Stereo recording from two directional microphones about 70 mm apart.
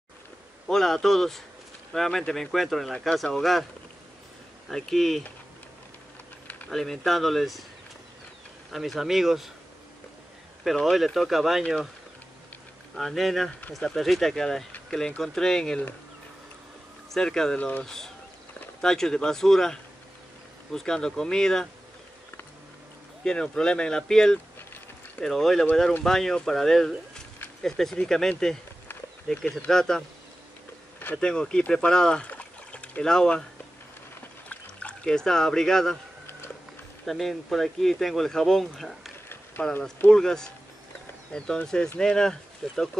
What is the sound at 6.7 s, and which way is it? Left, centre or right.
Speech, centre.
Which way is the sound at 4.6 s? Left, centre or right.
Centre.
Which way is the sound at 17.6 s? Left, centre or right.
Left.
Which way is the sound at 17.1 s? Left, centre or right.
Centre.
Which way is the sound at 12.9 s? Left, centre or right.
Centre.